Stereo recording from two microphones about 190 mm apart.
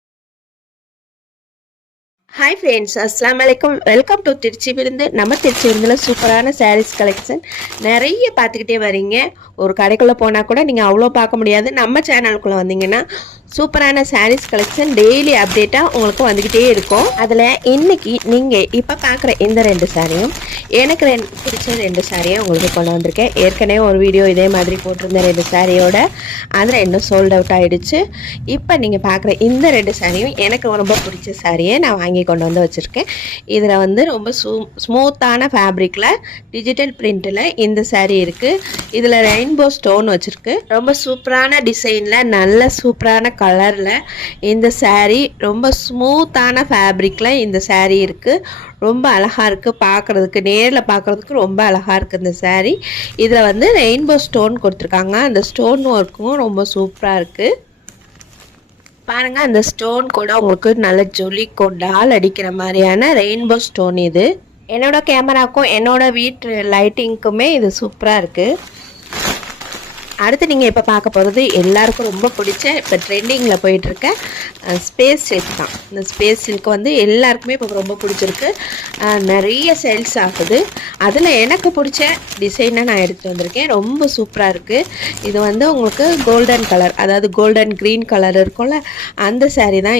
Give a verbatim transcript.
Hi friends, அஸ்ஸலாமு அலைக்கும். Welcome to Trichy விருந்து. நம்ம திருச்சி விருந்தில் சூப்பரான சாரீஸ் கலெக்ஷன் நிறைய பார்த்துக்கிட்டே வரீங்க. ஒரு கடைக்குள்ளே போனால் கூட நீங்கள் அவ்வளோ பார்க்க முடியாது. நம்ம சேனலுக்குள்ளே வந்தீங்கன்னா சூப்பரான சாரீஸ் கலெக்ஷன் டெய்லி அப்டேட்டாக உங்களுக்கு வந்துக்கிட்டே இருக்கும். அதில் இன்றைக்கி நீங்கள் இப்போ பார்க்குற இந்த ரெண்டு சாரியும் எனக்கு ரெண்டு பிடிச்ச ரெண்டு சாரியும் உங்களுக்கு கொண்டு வந்திருக்கேன். ஏற்கனவே ஒரு வீடியோ இதே மாதிரி போட்டிருந்த ரெண்டு சாரியோட அதில் இன்னும் சோல்ட் அவுட் ஆகிடுச்சு. இப்போ நீங்கள் பார்க்குற இந்த ரெண்டு சாரியும் எனக்கு ரொம்ப பிடிச்ச சாரியை நான் வாங்கி கொண்டு வந்து வச்சுருக்கேன். இதில் வந்து ரொம்ப ஸ்மூ ஸ்மூத்தான ஃபேப்ரிக்கில் டிஜிட்டல் பிரிண்டில் இந்த சாரீ இருக்குது. இதில் ரெயின்போ ஸ்டோன் வச்சுருக்கு. ரொம்ப சூப்பரான டிசைனில் நல்ல சூப்பரான கலரில் இந்த சாரீ ரொம்ப ஸ்மூத்தான ஃபேப்ரிக்கில் இந்த சாரீ இருக்குது. ரொம்ப அழகாக இருக்குது பார்க்குறதுக்கு. நேரில் பார்க்குறதுக்கு ரொம்ப அழகாக இருக்குது இந்த சாரீ. இதில் வந்து ரெயின்போ ஸ்டோன் கொடுத்துருக்காங்க. அந்த ஸ்டோன் ஒர்க்கும் ரொம்ப சூப்பராக இருக்குது. பாருங்கள், அந்த ஸ்டோன் கூட உங்களுக்கு நல்ல ஜொலி கொண்டால் அடிக்கிற மாதிரியான ரெயின்போ ஸ்டோன். இது என்னோட கேமராக்கும் என்னோட வீட்டு லைட்டிங்க்குமே இது சூப்பராக இருக்குது. அடுத்து நீங்கள் இப்போ பார்க்க போகிறது எல்லாருக்கும் ரொம்ப பிடிச்ச இப்போ ட்ரெண்டிங்கில் போயிட்டுருக்க ஸ்பேஸ் சில்க் தான். இந்த ஸ்பேஸ் சில்க் வந்து எல்லாருக்குமே இப்போ ரொம்ப பிடிச்சிருக்கு. நிறைய சேல்ஸ் ஆகுது. அதில் எனக்கு பிடிச்ச டிசைனை நான் எடுத்துகிட்டு வந்திருக்கேன். ரொம்ப சூப்பராக இருக்குது. இது வந்து உங்களுக்கு கோல்டன் கலர், அதாவது கோல்டன் க்ரீன் கலர் இருக்கும்ல, அந்த சாரீ தான்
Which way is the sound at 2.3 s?
50° left (ahead or behind).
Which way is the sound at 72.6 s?
55° left (ahead or behind).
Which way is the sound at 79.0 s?
50° left (ahead or behind).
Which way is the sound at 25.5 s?
50° left (ahead or behind).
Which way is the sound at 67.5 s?
40° left (ahead or behind).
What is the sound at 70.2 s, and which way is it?
Speech, 55° left (ahead or behind).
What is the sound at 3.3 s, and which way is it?
A woman's voice, 45° left (ahead or behind).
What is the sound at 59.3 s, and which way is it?
Speech, 50° left (ahead or behind).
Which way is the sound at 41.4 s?
50° left (ahead or behind).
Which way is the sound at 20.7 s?
50° left (ahead or behind).